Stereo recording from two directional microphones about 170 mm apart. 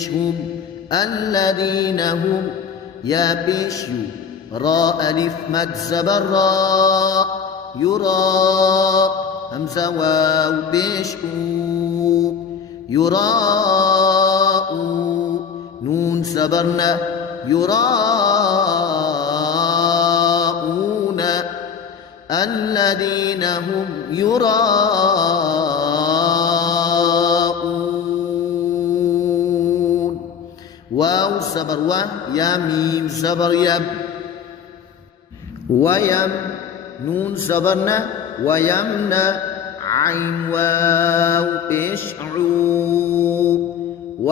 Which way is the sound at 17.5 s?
20° left (ahead or behind).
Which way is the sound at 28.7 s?
20° left (ahead or behind).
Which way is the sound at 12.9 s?
20° left (ahead or behind).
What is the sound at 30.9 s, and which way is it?
A man's voice, 25° left (ahead or behind).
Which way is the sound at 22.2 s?
20° left (ahead or behind).